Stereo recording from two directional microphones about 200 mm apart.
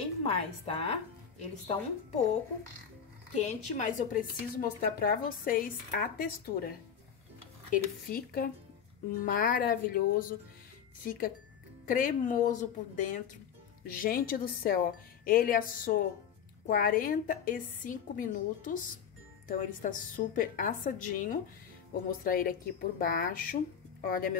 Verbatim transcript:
mais, tá? Ele está um pouco quente, mas eu preciso mostrar pra vocês a textura. Ele fica maravilhoso, fica cremoso por dentro. Gente do céu, ó, ele assou quarenta e cinco minutos, então ele está super assadinho. Vou mostrar ele aqui por baixo. Olha, meu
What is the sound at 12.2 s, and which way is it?
A woman's voice, 40° left (ahead or behind).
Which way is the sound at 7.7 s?
45° left (ahead or behind).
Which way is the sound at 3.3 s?
35° left (ahead or behind).